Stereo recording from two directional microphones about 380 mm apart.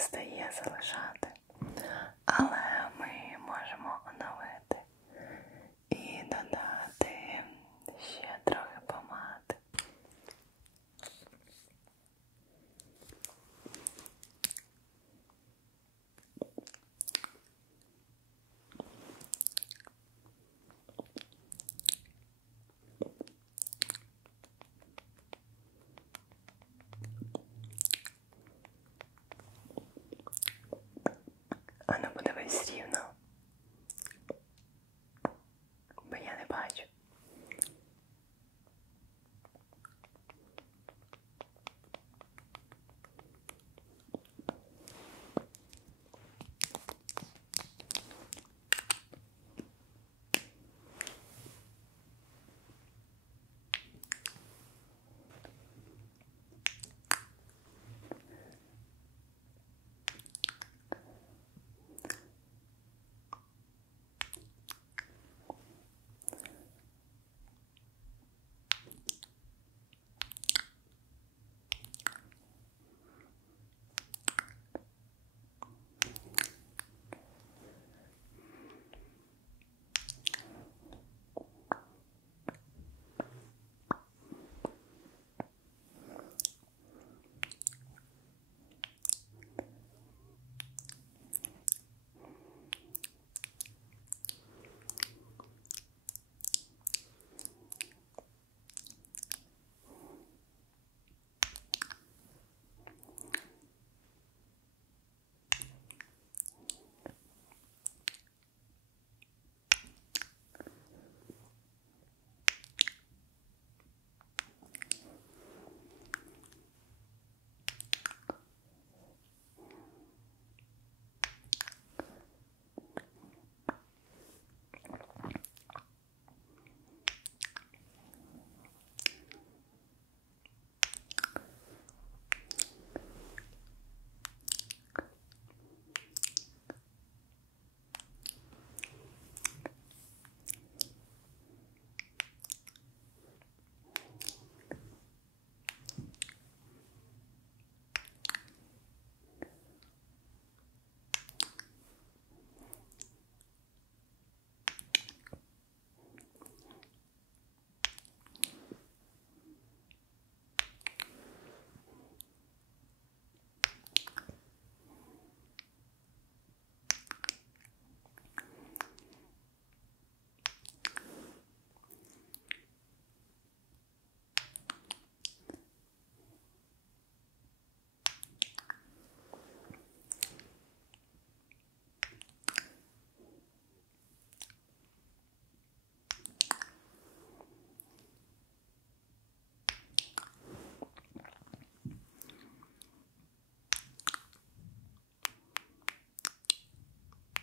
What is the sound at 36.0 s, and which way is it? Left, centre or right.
Whispering, centre.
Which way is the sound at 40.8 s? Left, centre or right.
Right.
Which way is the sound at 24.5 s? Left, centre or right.
Right.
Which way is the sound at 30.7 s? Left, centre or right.
Centre.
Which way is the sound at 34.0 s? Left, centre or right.
Centre.